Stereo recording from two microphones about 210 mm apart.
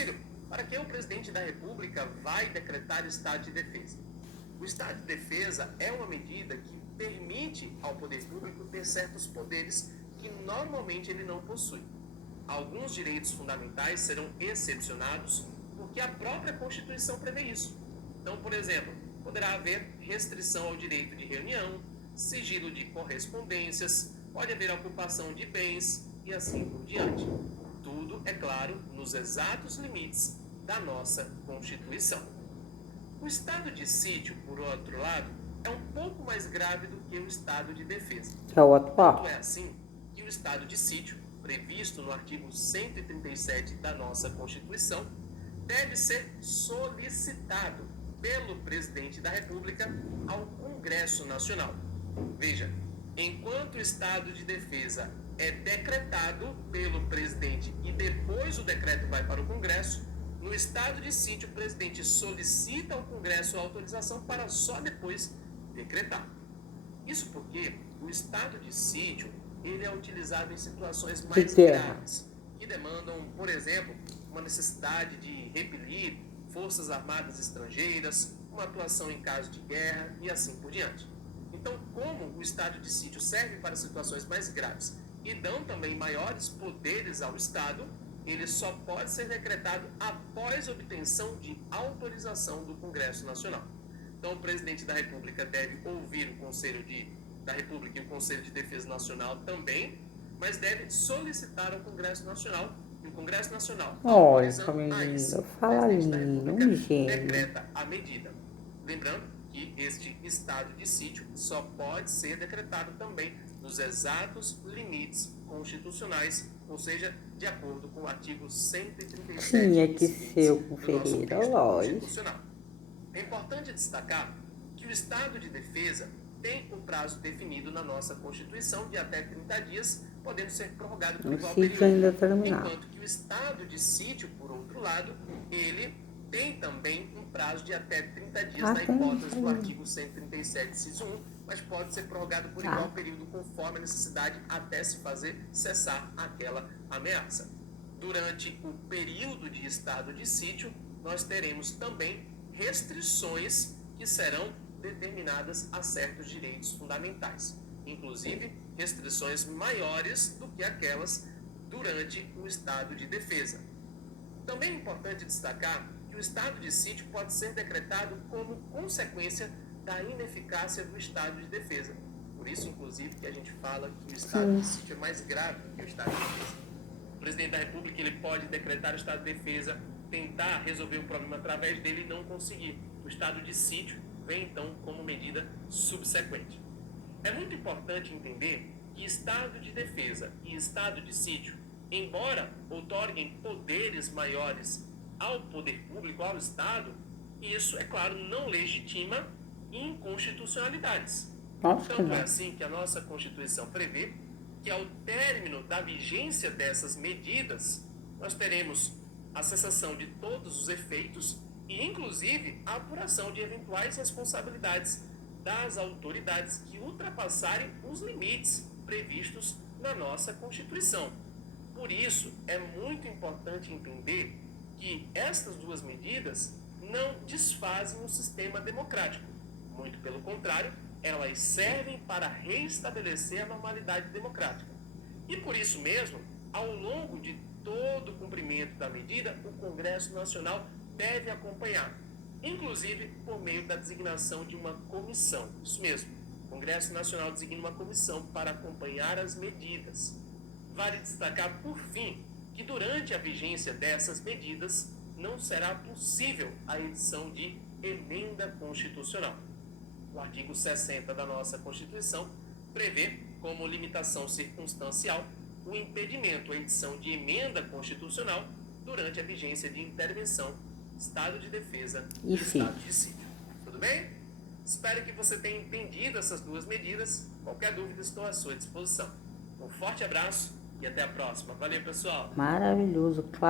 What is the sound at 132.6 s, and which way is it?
A woman's voice, 20° right (ahead or behind).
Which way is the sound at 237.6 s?
25° right (ahead or behind).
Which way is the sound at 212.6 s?
25° right (ahead or behind).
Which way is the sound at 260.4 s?
25° right (ahead or behind).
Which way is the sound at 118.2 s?
20° right (ahead or behind).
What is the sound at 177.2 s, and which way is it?
A man's voice, 25° right (ahead or behind).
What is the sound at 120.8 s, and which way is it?
A woman's voice, 20° right (ahead or behind).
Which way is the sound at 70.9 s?
25° right (ahead or behind).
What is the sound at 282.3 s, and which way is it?
Speech, 5° left (ahead or behind).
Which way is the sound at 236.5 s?
25° right (ahead or behind).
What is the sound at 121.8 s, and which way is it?
A woman's voice, 20° right (ahead or behind).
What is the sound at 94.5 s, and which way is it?
A man's voice, 25° right (ahead or behind).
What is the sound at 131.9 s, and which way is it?
Speech, 5° left (ahead or behind).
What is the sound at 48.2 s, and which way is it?
A woman's voice, 25° right (ahead or behind).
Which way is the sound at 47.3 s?
25° right (ahead or behind).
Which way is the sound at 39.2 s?
25° right (ahead or behind).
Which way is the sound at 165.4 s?
25° right (ahead or behind).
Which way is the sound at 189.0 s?
25° right (ahead or behind).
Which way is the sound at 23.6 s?
25° right (ahead or behind).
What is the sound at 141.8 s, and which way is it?
A man's voice, 20° right (ahead or behind).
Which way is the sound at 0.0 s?
20° right (ahead or behind).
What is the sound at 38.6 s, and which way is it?
Speech, 5° left (ahead or behind).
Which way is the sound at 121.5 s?
5° left (ahead or behind).